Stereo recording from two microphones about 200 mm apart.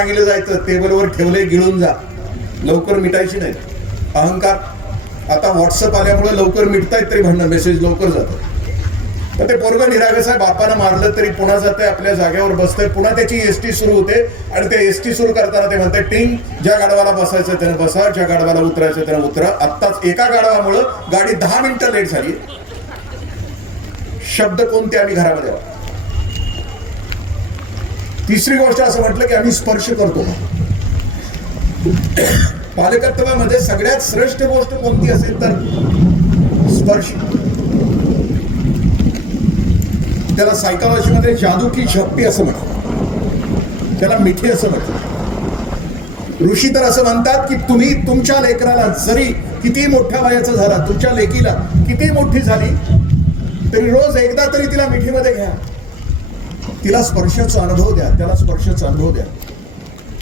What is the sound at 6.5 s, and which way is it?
A man's voice, 85° right.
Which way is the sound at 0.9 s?
75° right (ahead or behind).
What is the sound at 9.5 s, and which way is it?
A man's voice, 80° right.